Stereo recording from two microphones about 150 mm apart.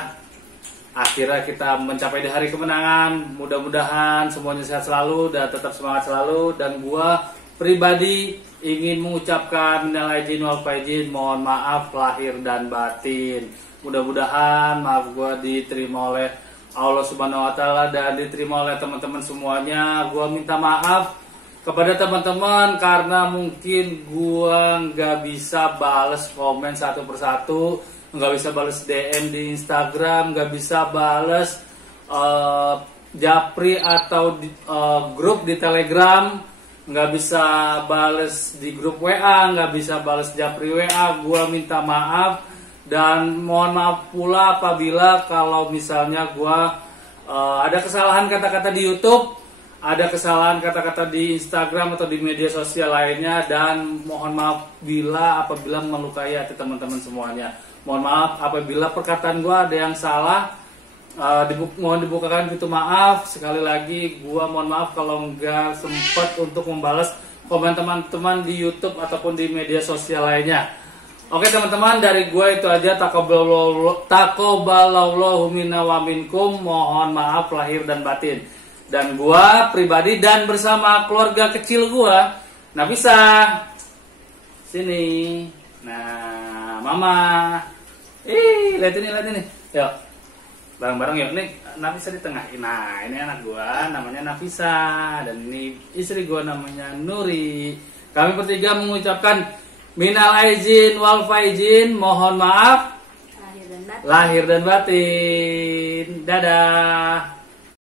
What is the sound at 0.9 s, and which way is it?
Speech, 20° left (ahead or behind).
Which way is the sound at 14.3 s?
20° left (ahead or behind).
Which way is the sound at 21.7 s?
20° left (ahead or behind).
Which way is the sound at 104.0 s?
20° left (ahead or behind).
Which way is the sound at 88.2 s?
20° left (ahead or behind).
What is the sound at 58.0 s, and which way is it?
A man's voice, 20° left (ahead or behind).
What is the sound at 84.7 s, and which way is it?
A woman's voice, 15° left (ahead or behind).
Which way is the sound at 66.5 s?
20° left (ahead or behind).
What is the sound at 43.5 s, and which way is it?
A man's voice, 15° left (ahead or behind).